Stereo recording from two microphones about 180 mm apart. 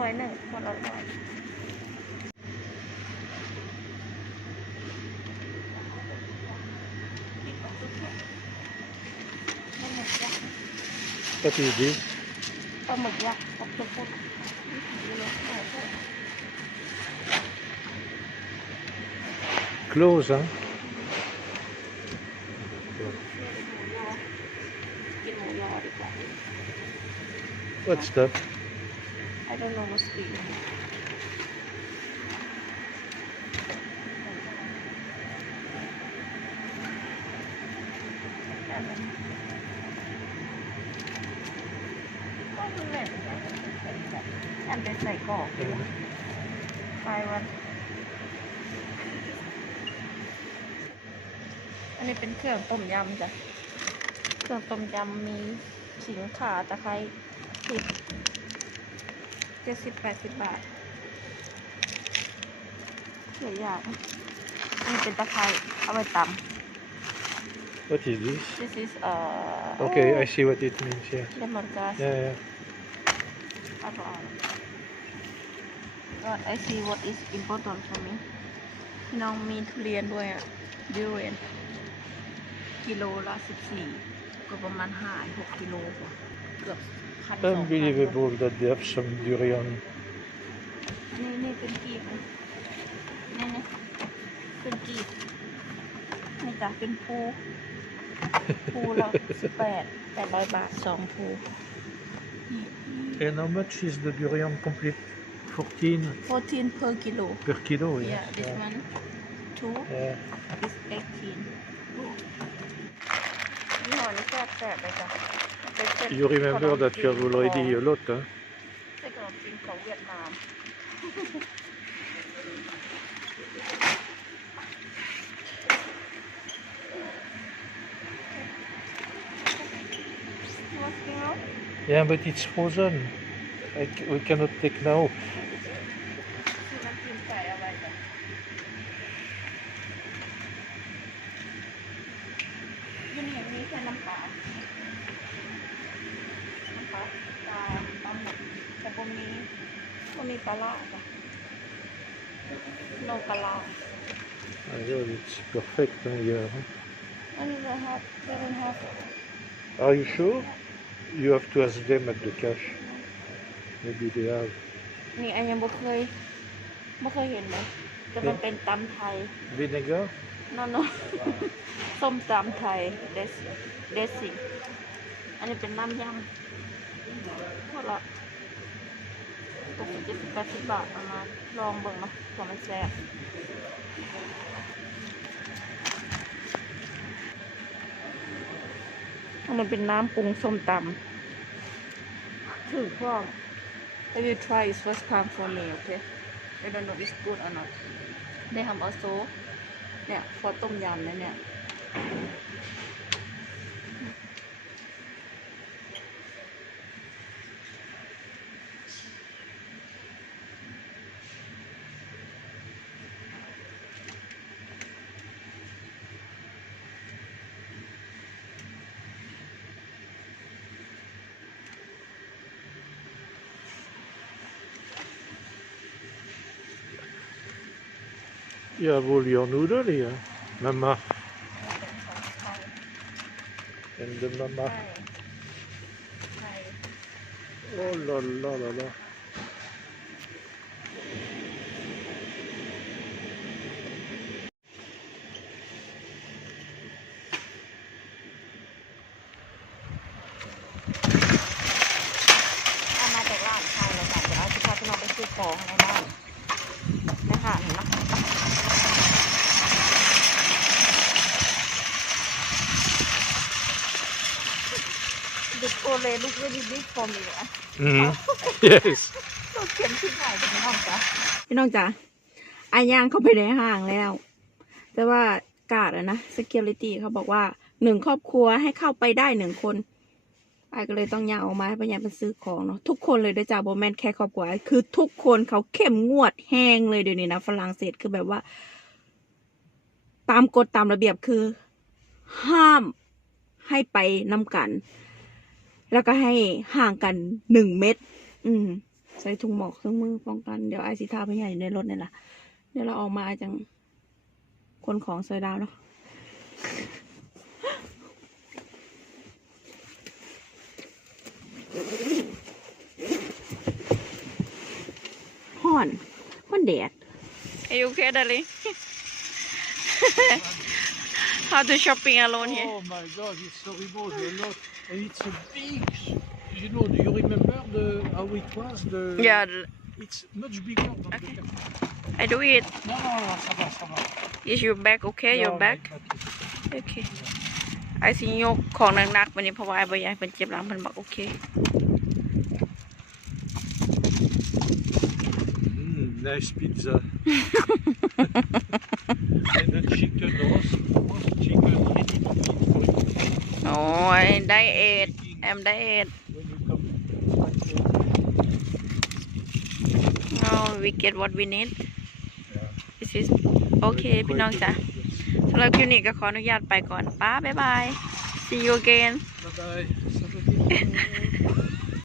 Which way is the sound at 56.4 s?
25° right (ahead or behind).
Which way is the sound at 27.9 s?
5° left (ahead or behind).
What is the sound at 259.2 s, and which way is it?
Vehicle, 5° right (ahead or behind).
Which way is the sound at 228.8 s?
Centre (ahead or behind).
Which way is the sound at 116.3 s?
5° right (ahead or behind).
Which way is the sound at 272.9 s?
20° left (ahead or behind).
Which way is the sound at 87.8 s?
Centre (ahead or behind).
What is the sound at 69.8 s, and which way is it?
Speech, centre (ahead or behind).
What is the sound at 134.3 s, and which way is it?
Speech, 10° right (ahead or behind).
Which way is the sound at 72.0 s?
Centre (ahead or behind).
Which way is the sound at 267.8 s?
10° left (ahead or behind).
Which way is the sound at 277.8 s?
25° left (ahead or behind).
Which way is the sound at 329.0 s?
10° left (ahead or behind).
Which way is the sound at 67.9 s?
Centre (ahead or behind).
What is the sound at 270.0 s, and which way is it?
Speech, centre (ahead or behind).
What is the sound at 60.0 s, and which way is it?
Speech, 45° right (ahead or behind).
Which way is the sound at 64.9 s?
Centre (ahead or behind).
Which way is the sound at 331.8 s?
5° left (ahead or behind).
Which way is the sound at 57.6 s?
5° right (ahead or behind).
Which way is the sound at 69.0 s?
15° right (ahead or behind).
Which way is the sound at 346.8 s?
15° left (ahead or behind).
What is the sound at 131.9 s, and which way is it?
Speech, centre (ahead or behind).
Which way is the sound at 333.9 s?
15° left (ahead or behind).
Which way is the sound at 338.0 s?
10° left (ahead or behind).